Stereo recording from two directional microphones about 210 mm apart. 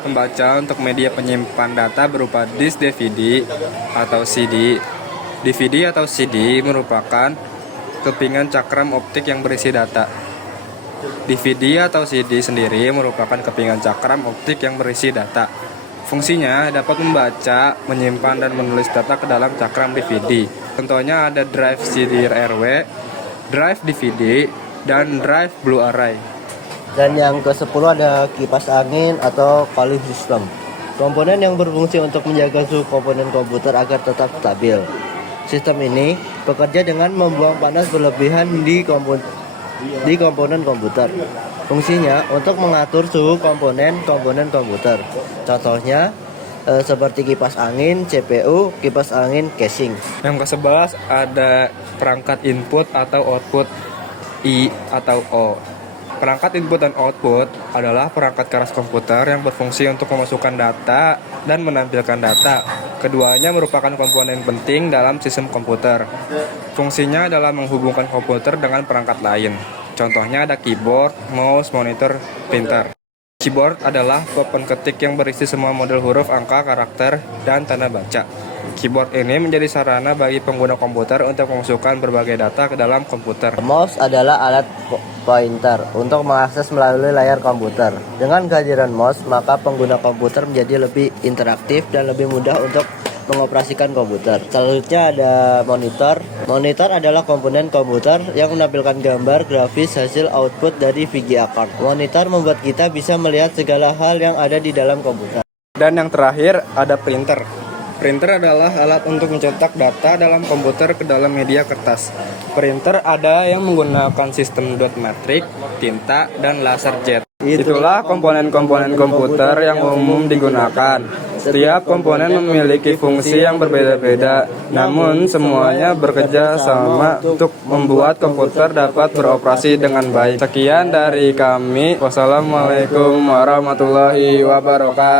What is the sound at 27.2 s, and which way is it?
Speech, 20° left (ahead or behind).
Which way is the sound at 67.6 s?
50° left (ahead or behind).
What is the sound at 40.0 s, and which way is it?
Speech, 45° left (ahead or behind).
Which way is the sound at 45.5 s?
40° left (ahead or behind).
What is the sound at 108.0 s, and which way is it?
Speech, 50° left (ahead or behind).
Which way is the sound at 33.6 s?
45° left (ahead or behind).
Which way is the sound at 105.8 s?
Centre (ahead or behind).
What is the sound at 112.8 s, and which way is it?
Speech, 35° left (ahead or behind).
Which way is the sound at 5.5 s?
50° left (ahead or behind).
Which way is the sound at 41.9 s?
50° left (ahead or behind).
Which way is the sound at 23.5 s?
50° left (ahead or behind).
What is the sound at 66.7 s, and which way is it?
Speech, 45° left (ahead or behind).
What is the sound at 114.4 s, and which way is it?
A man's voice, 45° left (ahead or behind).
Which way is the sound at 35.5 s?
45° left (ahead or behind).